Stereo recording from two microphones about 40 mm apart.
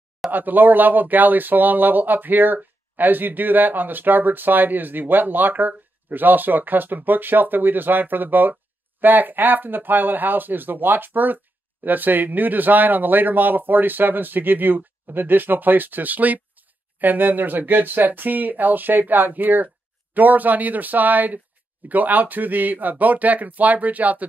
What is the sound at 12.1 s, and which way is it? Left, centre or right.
Speech, right.